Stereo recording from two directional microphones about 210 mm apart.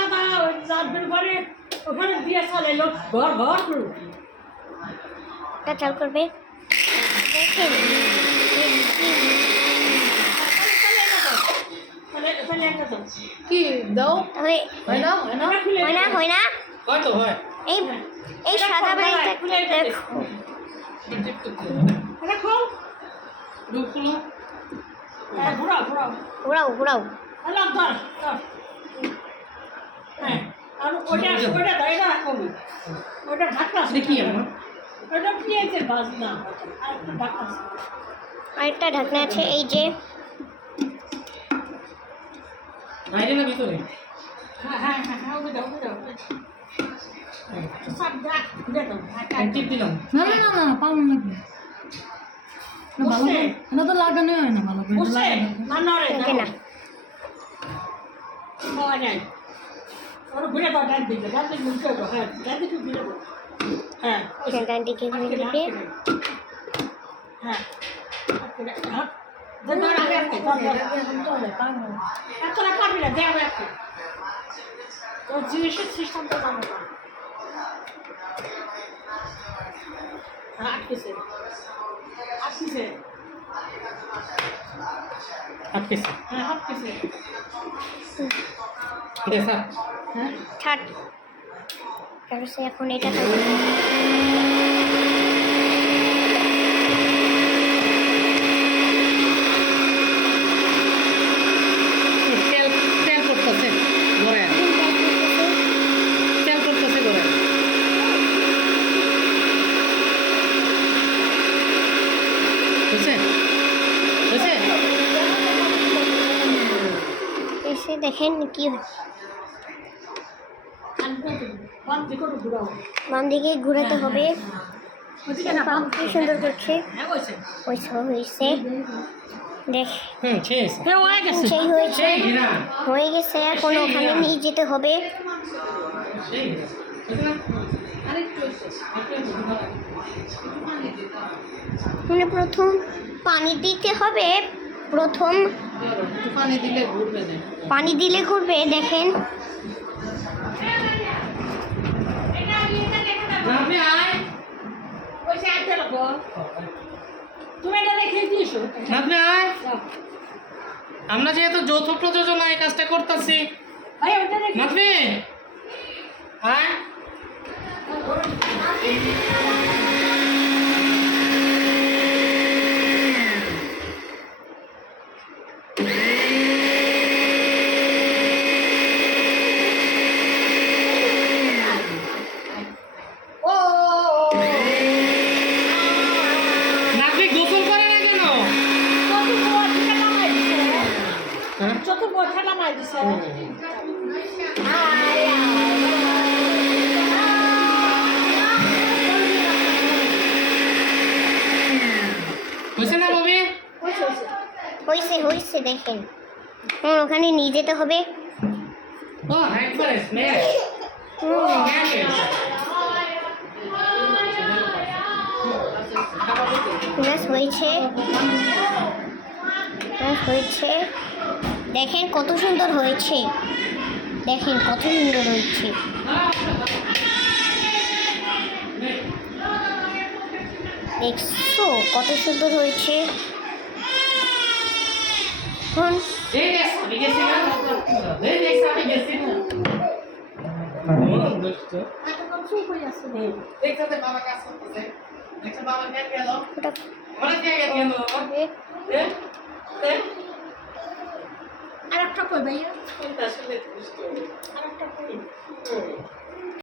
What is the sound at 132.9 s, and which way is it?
A woman's voice, 15° left (ahead or behind).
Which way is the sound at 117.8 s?
10° left (ahead or behind).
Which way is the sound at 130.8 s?
20° right (ahead or behind).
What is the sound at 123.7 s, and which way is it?
A woman's voice, 25° left (ahead or behind).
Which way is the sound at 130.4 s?
30° right (ahead or behind).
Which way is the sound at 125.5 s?
10° left (ahead or behind).